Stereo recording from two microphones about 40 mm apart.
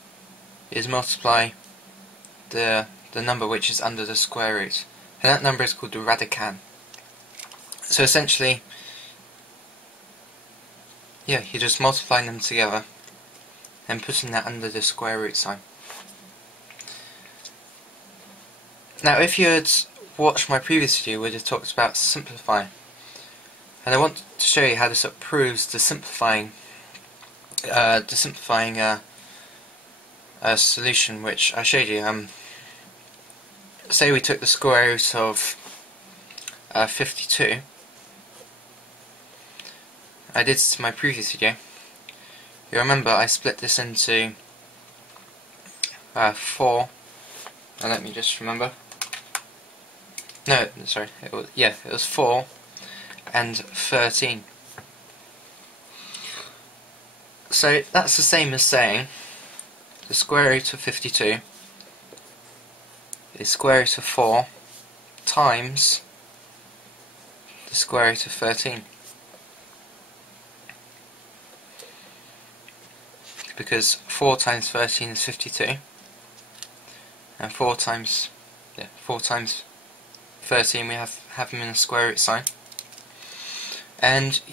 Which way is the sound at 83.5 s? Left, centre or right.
Left.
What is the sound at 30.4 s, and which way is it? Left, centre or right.
Speech, left.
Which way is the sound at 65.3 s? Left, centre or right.
Left.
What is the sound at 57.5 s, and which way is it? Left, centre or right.
Speech, left.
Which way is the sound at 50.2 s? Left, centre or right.
Left.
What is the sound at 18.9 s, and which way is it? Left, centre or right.
Speech, left.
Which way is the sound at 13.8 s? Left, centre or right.
Left.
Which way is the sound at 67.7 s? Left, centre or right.
Left.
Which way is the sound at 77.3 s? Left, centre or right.
Left.